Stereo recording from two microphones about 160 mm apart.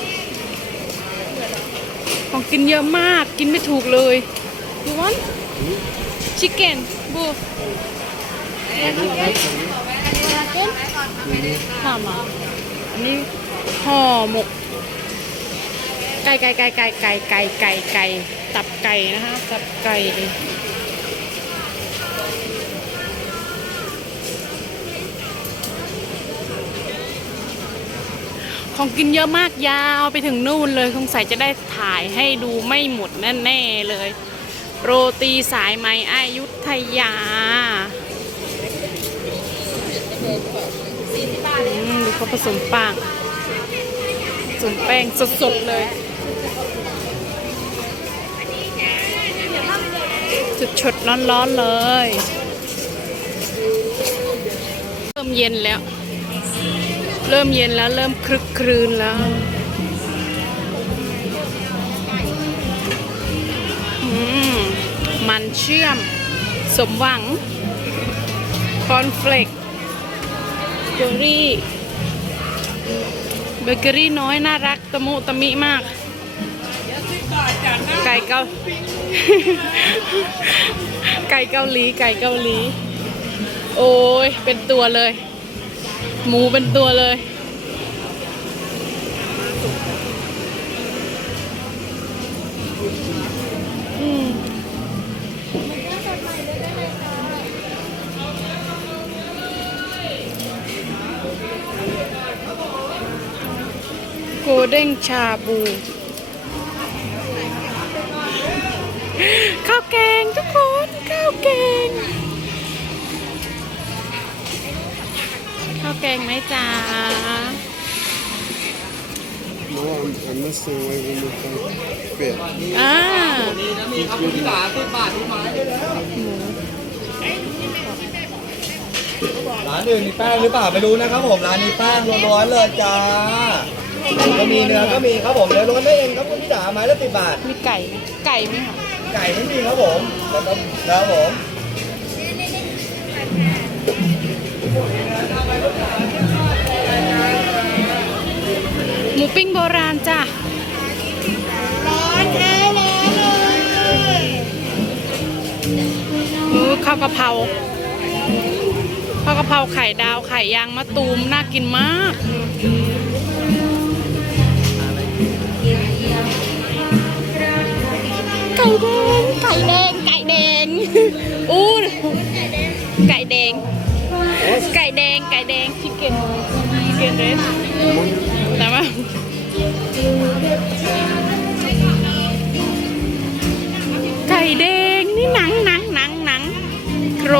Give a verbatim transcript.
ของกินเยอะมากกินไม่ถูกเลยดูวันชิคเก้นบูหอมอ่ะอันนี้ห่อหมกไก่ไก่ไก่ไก่ไก่ไก่ไก่ไก่ตับไก่นะคะตับไก่ของกินเยอะมากยาวไปถึงนู่นเลยคงใส่จะได้ถ่ายให้ดูไม่หมดแน่ๆเลยโรตีสายไหมอยุธยาดูเขาผสมปังผสมแป้งสดๆเลยจุดๆร้อนๆเลยเริ่มเย็นแล้วเริ่มเย็นแล้วเริ่มคลึกครื้นแล้วมันเชื่อมสมหวังคอนเฟลกเบเกอรี่เบเกอรี่น้อยน่ารักตะมุตะมิมากไก่เกาไก่เกาหลีไก่เกาหลีโอ้ยเป็นตัวเลยหมูเป็นตัวเลยอืมโกเด้งชาบูข้าวแกงทุกคนข้าวแกงข้าวแกงไหมจ๊ะโน้มอันนั้นซื้อไว้เป็นการเป็ดอ่ามีครับพี่จ๋าสิบบาททุกไม้ได้แล้วหมูร้านอื่นมีแป้งหรือเปล่าไม่รู้นะครับผมร้านนี้แป้งล้วนๆเลยจ้าก็มีเนื้อก็มีครับผมเนื้อล้วนได้เองครับคุณพี่จ๋าไม้ละสิบบาทมีไก่ไก่ไหมคะไก่ไม่มีครับผมแล้วก็ครับผมหมูปิ้งโบราณจ้ะร้อนแท้เลยข้าวกะเพราข้าวกะเพราไข่ดาวไข่ยางมะตูมน่ากินมากไก่แดงไก่แดงไก่แดงอู้ไก่แดงไก่แดงไก่แดงชิคเก้นชิคเก้นเรสแต่ว่าไก่แดงนี่หนังหนังหนังหนัง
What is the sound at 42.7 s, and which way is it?
Speech, 5° right (ahead or behind).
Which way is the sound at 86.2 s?
20° right (ahead or behind).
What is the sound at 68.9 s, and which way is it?
Speech, 15° right (ahead or behind).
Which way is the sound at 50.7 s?
10° right (ahead or behind).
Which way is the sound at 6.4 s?
Centre (ahead or behind).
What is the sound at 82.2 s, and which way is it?
A man's voice, 35° right (ahead or behind).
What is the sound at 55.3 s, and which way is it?
Speech, 5° left (ahead or behind).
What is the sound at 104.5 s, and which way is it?
Speech, 15° right (ahead or behind).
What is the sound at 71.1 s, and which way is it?
A man's voice, 35° right (ahead or behind).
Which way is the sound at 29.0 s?
Centre (ahead or behind).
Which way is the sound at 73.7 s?
5° right (ahead or behind).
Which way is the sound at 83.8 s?
35° right (ahead or behind).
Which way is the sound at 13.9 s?
15° right (ahead or behind).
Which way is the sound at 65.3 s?
15° right (ahead or behind).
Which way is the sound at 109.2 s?
15° right (ahead or behind).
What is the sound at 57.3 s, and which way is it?
Speech, 10° right (ahead or behind).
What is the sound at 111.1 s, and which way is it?
Music, 5° right (ahead or behind).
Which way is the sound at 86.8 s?
35° right (ahead or behind).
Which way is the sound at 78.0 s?
10° right (ahead or behind).